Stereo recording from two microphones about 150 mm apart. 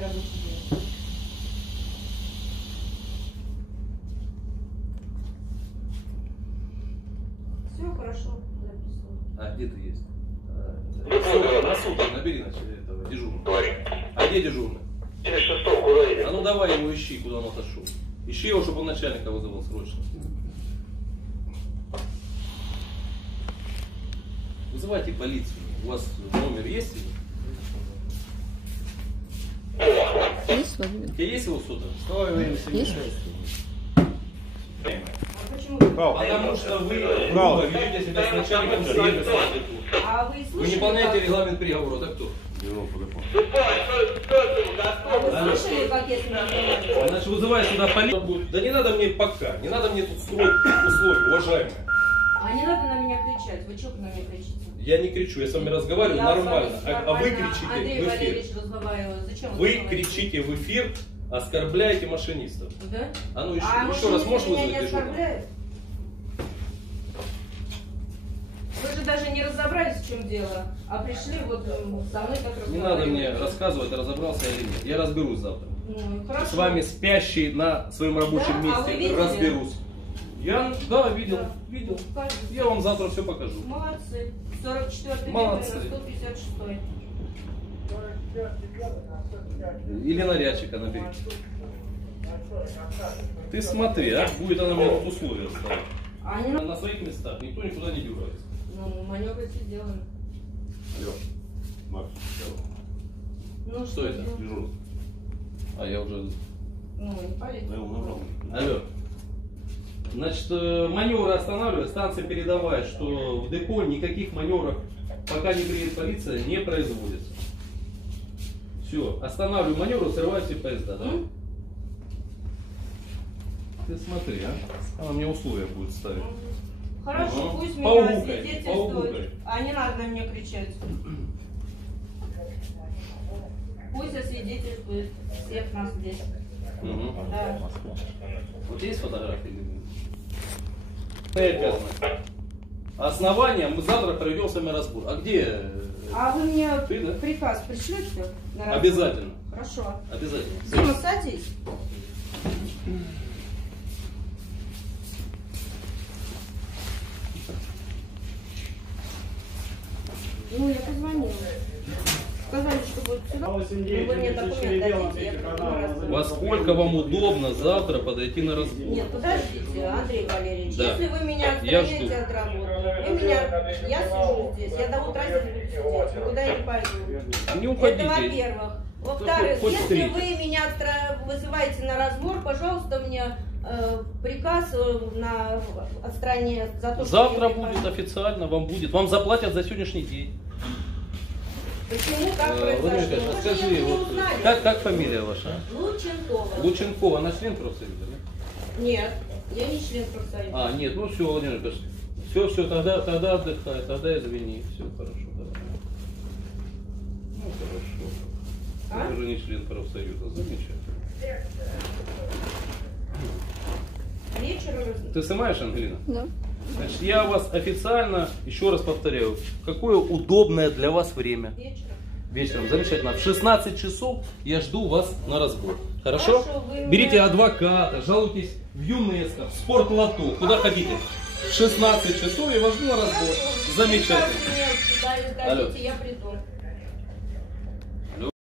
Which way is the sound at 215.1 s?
15° right (ahead or behind).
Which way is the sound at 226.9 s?
65° right (ahead or behind).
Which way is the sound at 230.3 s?
35° right (ahead or behind).